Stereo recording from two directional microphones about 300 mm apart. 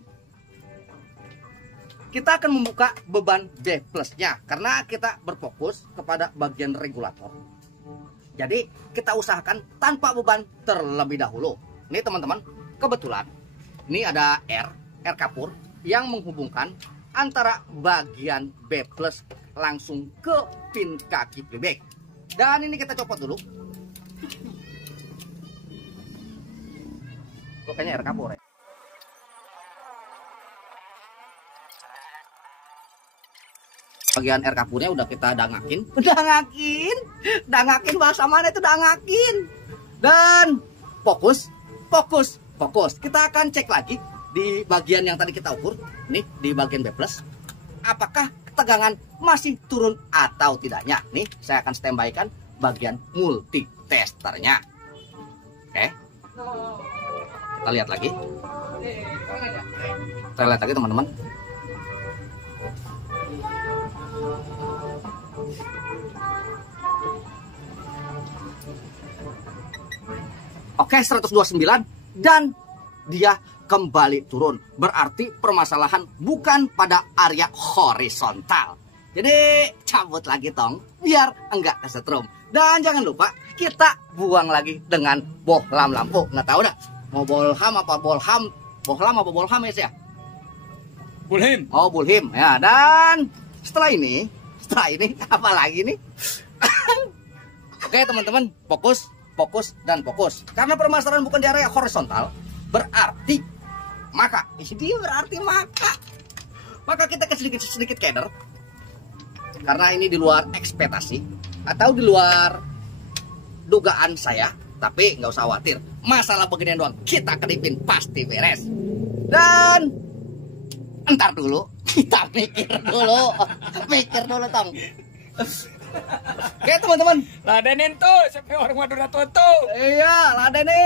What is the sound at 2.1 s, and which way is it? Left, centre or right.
A woman's voice, centre.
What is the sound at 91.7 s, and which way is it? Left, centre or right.
Speech, centre.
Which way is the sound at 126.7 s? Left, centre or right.
Centre.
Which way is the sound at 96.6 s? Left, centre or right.
Centre.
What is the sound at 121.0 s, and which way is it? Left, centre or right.
A woman's voice, centre.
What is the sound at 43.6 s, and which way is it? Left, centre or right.
A woman's voice, centre.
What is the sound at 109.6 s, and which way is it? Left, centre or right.
Speech, centre.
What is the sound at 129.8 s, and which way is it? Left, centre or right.
Speech, centre.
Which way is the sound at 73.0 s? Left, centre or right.
Centre.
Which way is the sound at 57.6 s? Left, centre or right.
Centre.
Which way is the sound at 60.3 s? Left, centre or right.
Centre.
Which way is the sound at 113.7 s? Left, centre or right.
Centre.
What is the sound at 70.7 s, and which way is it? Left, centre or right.
Speech, centre.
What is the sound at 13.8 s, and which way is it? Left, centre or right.
A woman's voice, centre.